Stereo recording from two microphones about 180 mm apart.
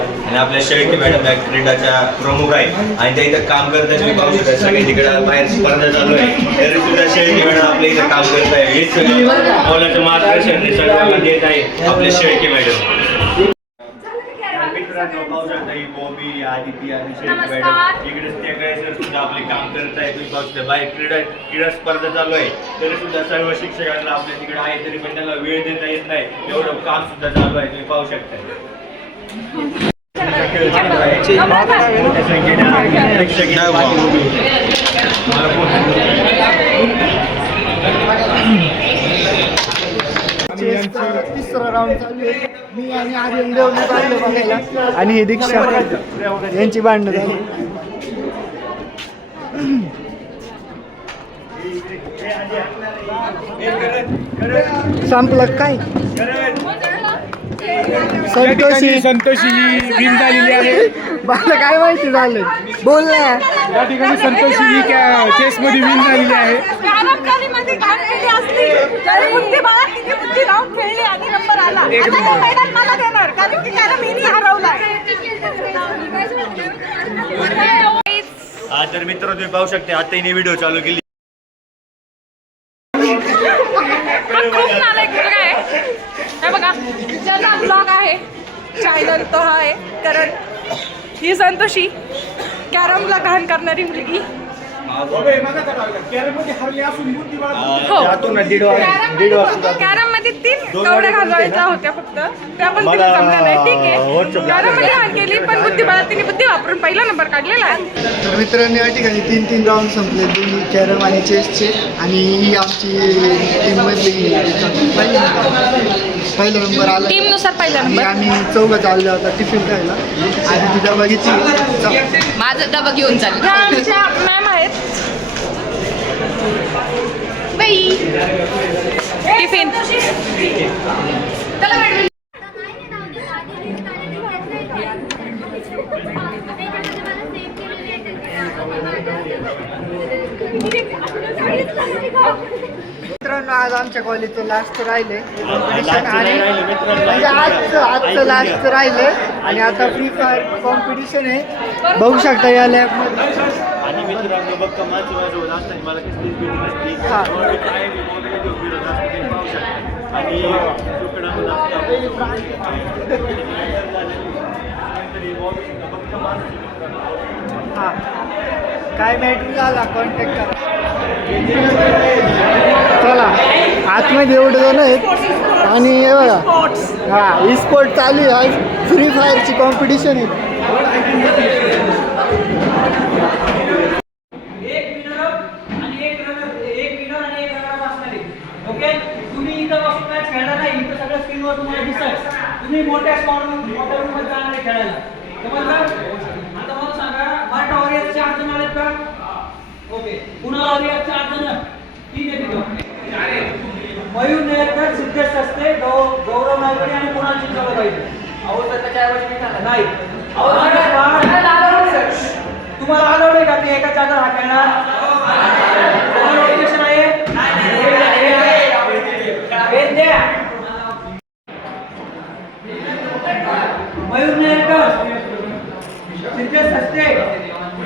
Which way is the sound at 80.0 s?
15° left (ahead or behind).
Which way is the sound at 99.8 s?
10° right (ahead or behind).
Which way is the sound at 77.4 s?
70° left (ahead or behind).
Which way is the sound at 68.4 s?
15° left (ahead or behind).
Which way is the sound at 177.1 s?
10° right (ahead or behind).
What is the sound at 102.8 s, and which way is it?
A man's voice, 45° left (ahead or behind).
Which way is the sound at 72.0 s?
15° left (ahead or behind).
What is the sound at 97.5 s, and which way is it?
A man's voice, 60° left (ahead or behind).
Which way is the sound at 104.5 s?
10° right (ahead or behind).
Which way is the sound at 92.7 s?
20° right (ahead or behind).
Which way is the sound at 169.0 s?
10° left (ahead or behind).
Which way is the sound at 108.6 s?
15° left (ahead or behind).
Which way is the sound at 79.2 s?
Centre (ahead or behind).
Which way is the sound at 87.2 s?
15° right (ahead or behind).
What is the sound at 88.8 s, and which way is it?
Chatter, 20° right (ahead or behind).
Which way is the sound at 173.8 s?
10° right (ahead or behind).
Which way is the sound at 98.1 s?
70° left (ahead or behind).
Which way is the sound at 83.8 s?
Centre (ahead or behind).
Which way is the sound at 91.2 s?
10° left (ahead or behind).